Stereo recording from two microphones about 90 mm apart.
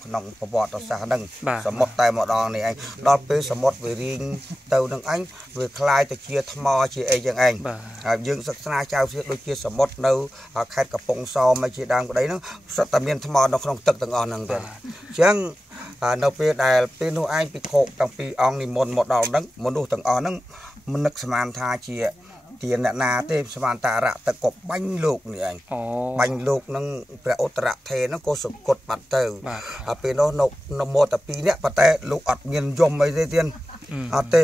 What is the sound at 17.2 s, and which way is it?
A man's voice, 5° right (ahead or behind).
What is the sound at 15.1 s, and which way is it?
Speech, 10° right (ahead or behind).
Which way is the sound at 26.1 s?
5° right (ahead or behind).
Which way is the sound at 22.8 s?
10° right (ahead or behind).